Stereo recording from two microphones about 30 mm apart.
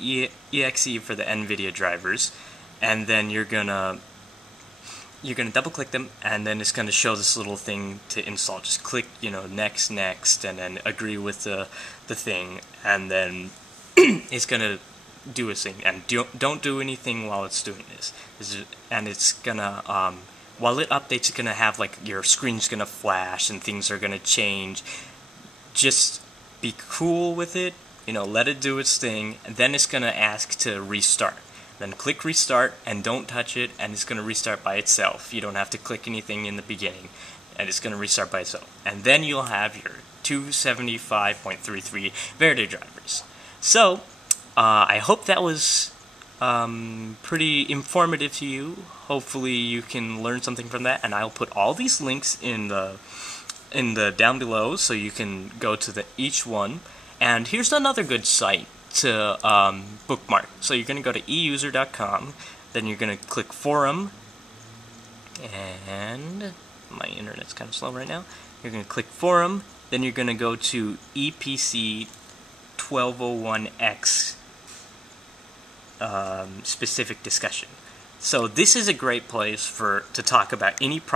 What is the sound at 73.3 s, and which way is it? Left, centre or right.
Speech, left.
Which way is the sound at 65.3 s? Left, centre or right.
Centre.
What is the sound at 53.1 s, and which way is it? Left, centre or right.
Speech, centre.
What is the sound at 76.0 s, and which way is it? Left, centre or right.
Speech, left.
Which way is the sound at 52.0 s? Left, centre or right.
Centre.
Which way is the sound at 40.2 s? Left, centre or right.
Centre.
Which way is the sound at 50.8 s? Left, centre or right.
Centre.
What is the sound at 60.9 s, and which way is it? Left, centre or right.
Speech, centre.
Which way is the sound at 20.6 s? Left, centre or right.
Centre.